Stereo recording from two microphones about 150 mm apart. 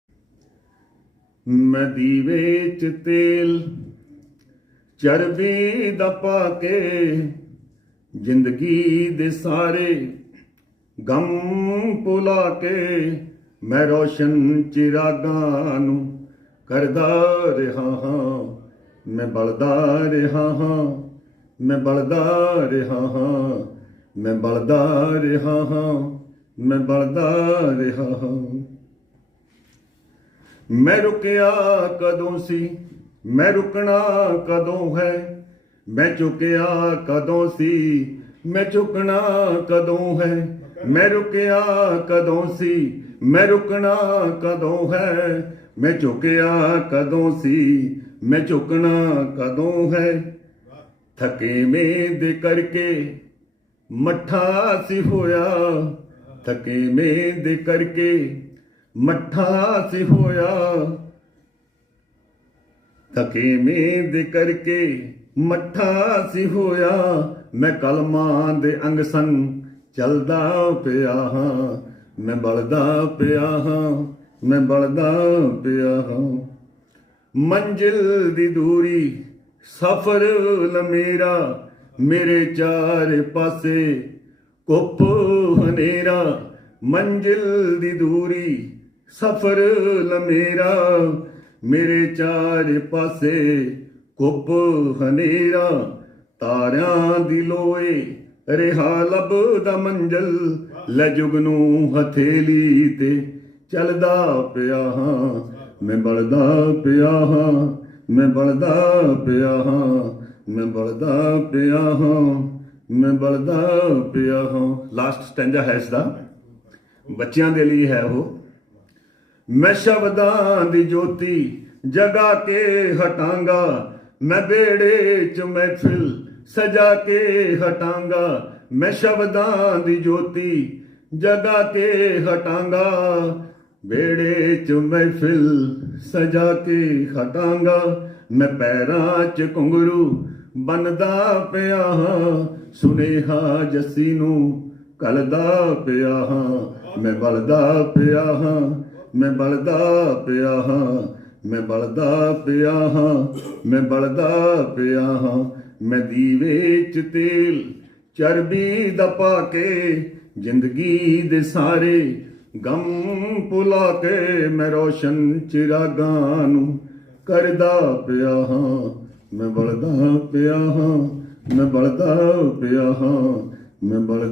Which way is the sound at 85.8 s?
30° left (ahead or behind).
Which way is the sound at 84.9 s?
25° left (ahead or behind).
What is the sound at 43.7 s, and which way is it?
Mantra, 30° left (ahead or behind).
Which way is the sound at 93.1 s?
25° left (ahead or behind).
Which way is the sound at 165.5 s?
25° left (ahead or behind).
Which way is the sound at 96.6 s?
25° left (ahead or behind).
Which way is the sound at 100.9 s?
30° left (ahead or behind).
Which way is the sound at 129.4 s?
25° left (ahead or behind).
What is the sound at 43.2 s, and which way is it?
Mantra, 25° left (ahead or behind).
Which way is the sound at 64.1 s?
25° left (ahead or behind).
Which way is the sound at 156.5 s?
30° left (ahead or behind).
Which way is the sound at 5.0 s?
30° left (ahead or behind).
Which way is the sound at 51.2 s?
30° left (ahead or behind).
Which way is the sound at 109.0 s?
25° left (ahead or behind).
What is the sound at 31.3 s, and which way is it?
Mantra, 30° left (ahead or behind).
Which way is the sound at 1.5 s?
25° left (ahead or behind).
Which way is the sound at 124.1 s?
25° left (ahead or behind).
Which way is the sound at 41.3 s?
30° left (ahead or behind).